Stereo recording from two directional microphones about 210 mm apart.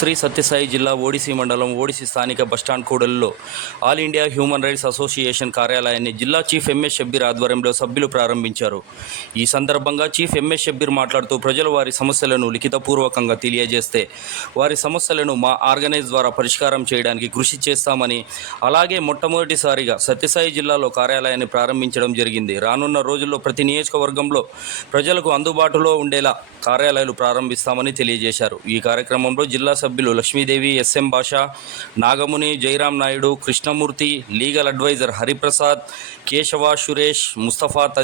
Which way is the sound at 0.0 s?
45° right (ahead or behind).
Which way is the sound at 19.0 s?
50° right (ahead or behind).